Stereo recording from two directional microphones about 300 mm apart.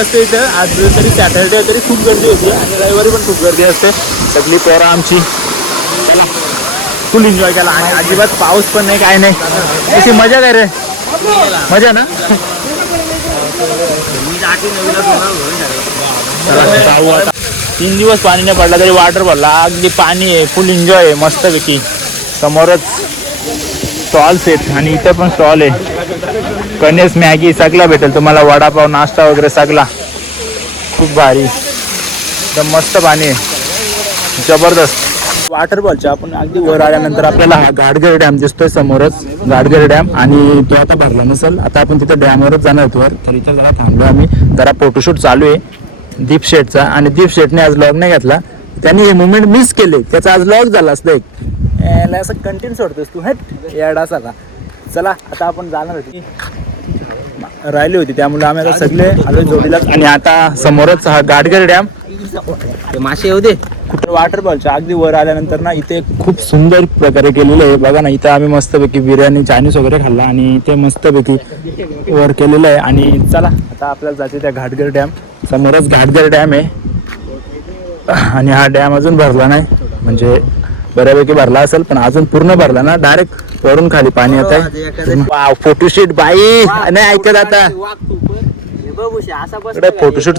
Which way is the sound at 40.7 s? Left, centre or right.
Right.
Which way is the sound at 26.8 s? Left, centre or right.
Centre.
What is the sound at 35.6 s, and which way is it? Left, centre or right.
Speech, centre.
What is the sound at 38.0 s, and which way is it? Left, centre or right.
A man's voice, centre.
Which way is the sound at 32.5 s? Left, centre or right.
Centre.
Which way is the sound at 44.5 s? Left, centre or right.
Centre.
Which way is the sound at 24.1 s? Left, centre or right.
Centre.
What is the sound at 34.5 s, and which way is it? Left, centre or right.
A man's voice, centre.